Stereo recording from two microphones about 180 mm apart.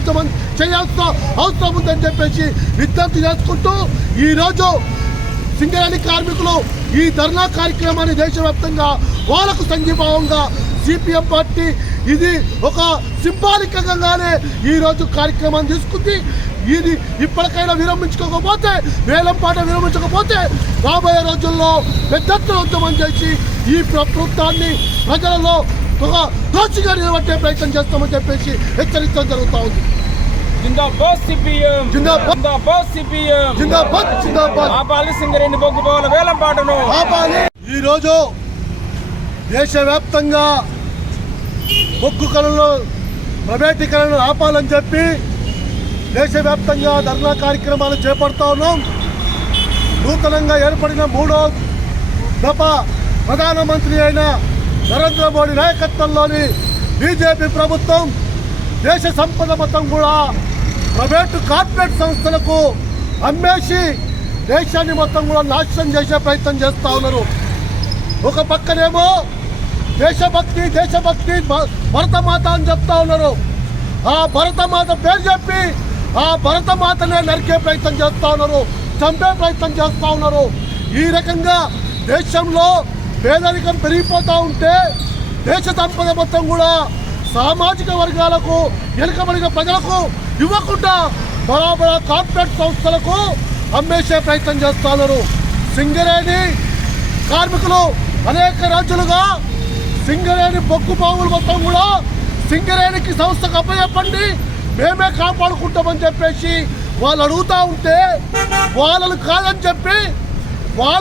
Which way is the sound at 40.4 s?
10° left (ahead or behind).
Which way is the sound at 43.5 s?
5° right (ahead or behind).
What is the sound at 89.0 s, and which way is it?
Speech, centre (ahead or behind).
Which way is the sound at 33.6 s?
5° right (ahead or behind).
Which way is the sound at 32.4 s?
40° left (ahead or behind).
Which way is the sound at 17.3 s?
Centre (ahead or behind).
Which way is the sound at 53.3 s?
5° right (ahead or behind).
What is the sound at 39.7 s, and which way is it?
A man's voice, 15° right (ahead or behind).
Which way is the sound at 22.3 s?
10° right (ahead or behind).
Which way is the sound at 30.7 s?
35° left (ahead or behind).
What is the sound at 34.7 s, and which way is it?
Speech, 30° left (ahead or behind).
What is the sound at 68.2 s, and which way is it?
Speech, 5° right (ahead or behind).